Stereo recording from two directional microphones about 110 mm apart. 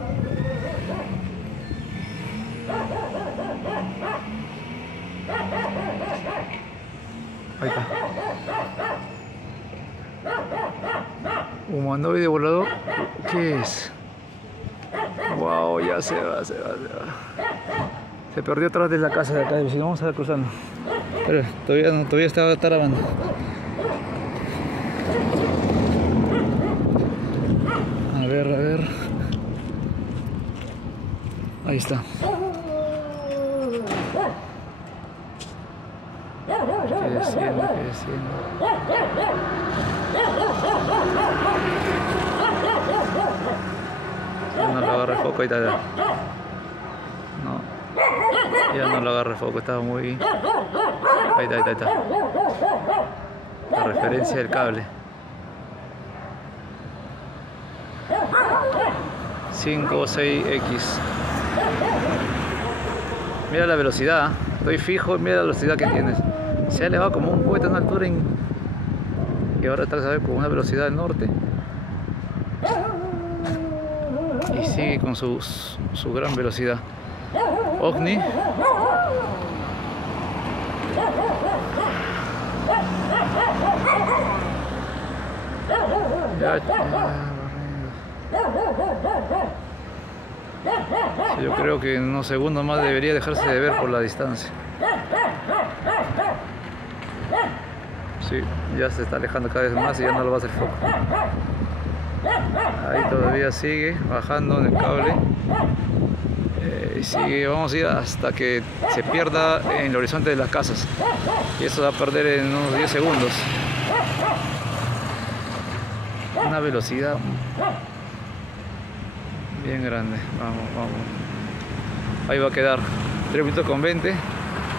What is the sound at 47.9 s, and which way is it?
Dog, 50° left (ahead or behind).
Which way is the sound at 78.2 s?
45° left (ahead or behind).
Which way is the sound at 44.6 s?
50° left (ahead or behind).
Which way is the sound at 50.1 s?
45° left (ahead or behind).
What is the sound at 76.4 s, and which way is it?
Speech, 5° right (ahead or behind).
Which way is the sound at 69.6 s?
10° right (ahead or behind).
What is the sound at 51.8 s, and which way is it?
Speech, 45° left (ahead or behind).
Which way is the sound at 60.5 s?
40° left (ahead or behind).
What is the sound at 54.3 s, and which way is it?
Speech, 10° right (ahead or behind).